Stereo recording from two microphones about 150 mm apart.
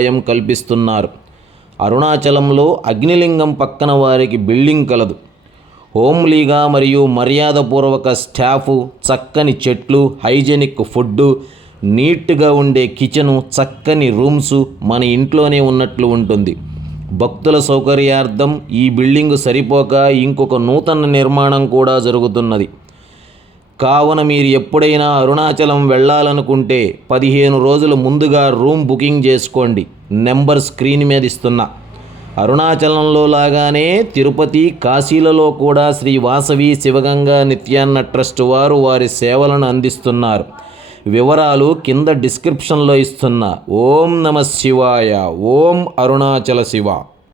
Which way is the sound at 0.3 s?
50° right (ahead or behind).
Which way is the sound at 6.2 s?
40° right (ahead or behind).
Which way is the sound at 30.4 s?
45° right (ahead or behind).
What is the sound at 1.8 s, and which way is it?
A man's voice, 50° right (ahead or behind).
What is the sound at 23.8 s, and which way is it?
Speech, 40° right (ahead or behind).